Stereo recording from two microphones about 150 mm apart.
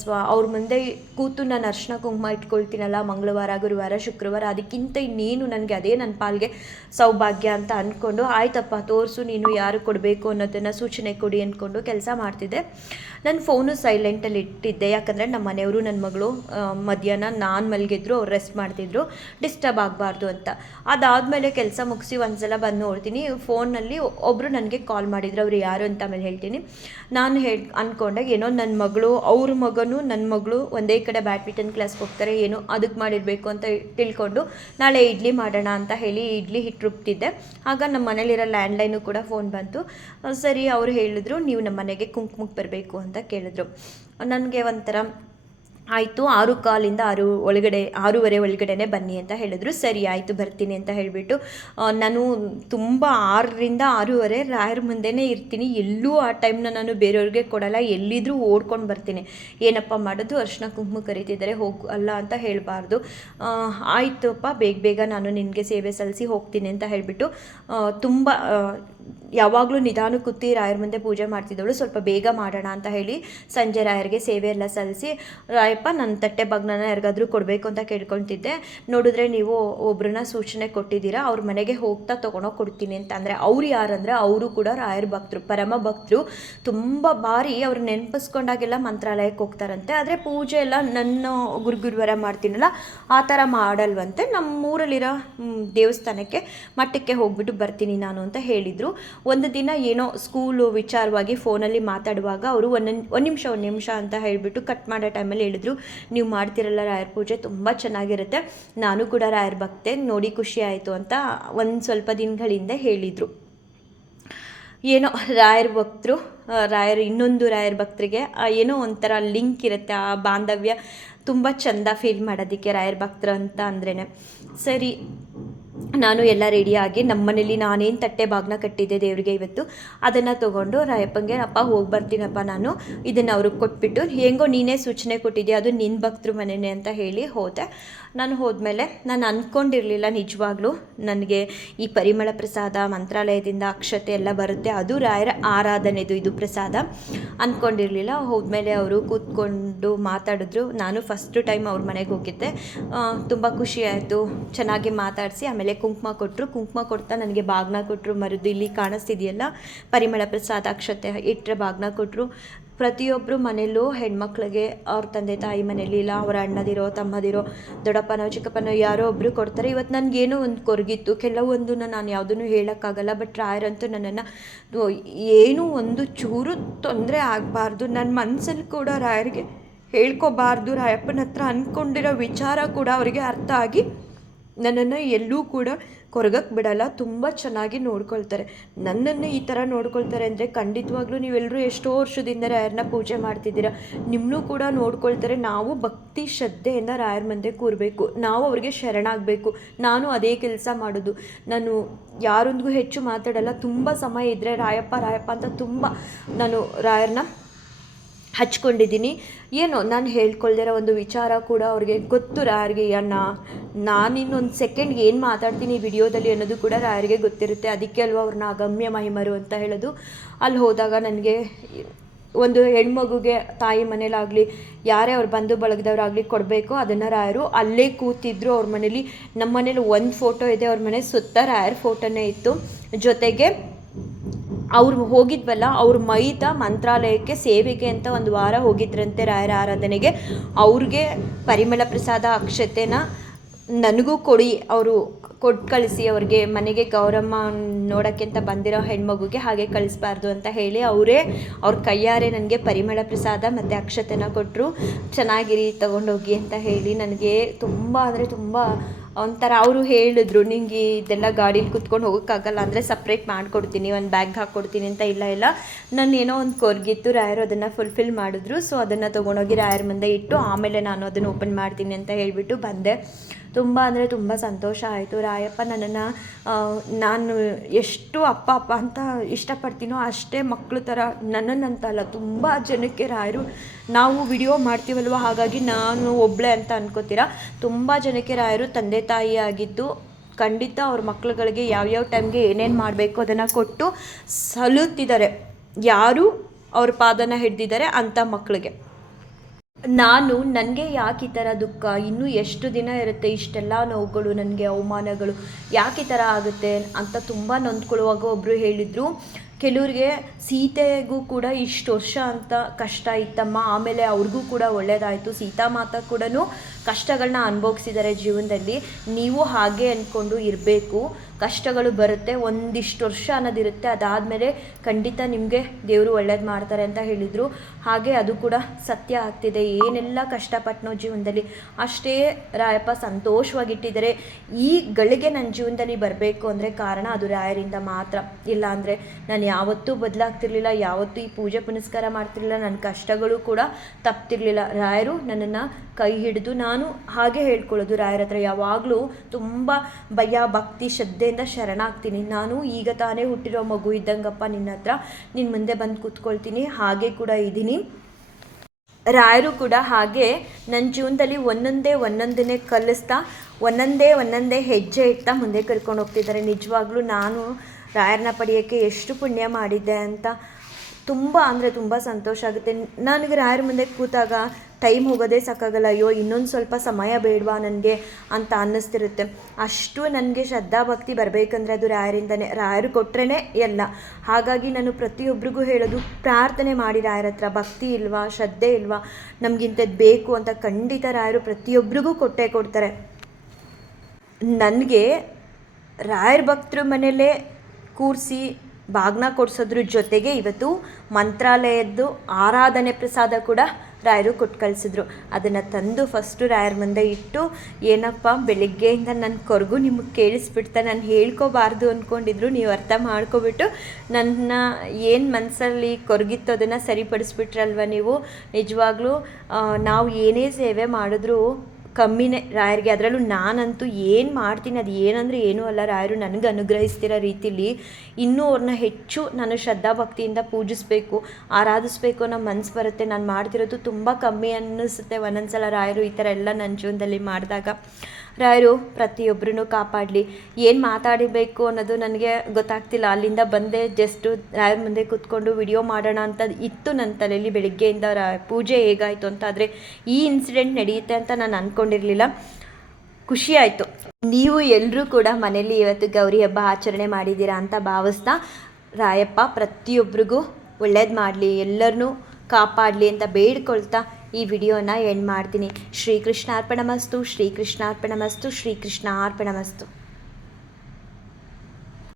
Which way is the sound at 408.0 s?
5° right (ahead or behind).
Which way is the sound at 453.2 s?
10° right (ahead or behind).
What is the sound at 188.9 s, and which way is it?
A woman's voice, 10° left (ahead or behind).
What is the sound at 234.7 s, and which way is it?
Speech, 5° left (ahead or behind).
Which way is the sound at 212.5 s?
10° left (ahead or behind).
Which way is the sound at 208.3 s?
5° left (ahead or behind).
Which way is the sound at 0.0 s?
5° left (ahead or behind).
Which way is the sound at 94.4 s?
10° left (ahead or behind).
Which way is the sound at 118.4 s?
5° left (ahead or behind).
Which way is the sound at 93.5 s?
5° left (ahead or behind).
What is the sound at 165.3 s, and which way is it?
A woman's voice, 5° left (ahead or behind).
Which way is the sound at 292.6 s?
5° left (ahead or behind).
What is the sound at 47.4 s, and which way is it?
A woman's voice, centre (ahead or behind).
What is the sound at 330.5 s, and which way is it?
A woman's voice, 15° right (ahead or behind).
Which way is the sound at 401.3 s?
15° right (ahead or behind).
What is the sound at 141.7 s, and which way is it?
A woman's voice, 5° right (ahead or behind).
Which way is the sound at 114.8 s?
5° left (ahead or behind).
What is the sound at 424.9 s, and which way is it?
A woman's voice, centre (ahead or behind).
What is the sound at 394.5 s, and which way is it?
A woman's voice, 15° right (ahead or behind).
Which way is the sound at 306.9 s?
10° right (ahead or behind).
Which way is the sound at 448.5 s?
5° right (ahead or behind).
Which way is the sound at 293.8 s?
5° left (ahead or behind).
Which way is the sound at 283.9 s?
10° left (ahead or behind).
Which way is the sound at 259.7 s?
5° left (ahead or behind).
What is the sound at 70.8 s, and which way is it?
A woman's voice, centre (ahead or behind).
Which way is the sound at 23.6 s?
Centre (ahead or behind).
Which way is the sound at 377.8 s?
15° right (ahead or behind).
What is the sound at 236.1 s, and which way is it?
A woman's voice, 5° left (ahead or behind).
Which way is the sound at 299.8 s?
10° right (ahead or behind).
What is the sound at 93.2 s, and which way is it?
A woman's voice, 30° left (ahead or behind).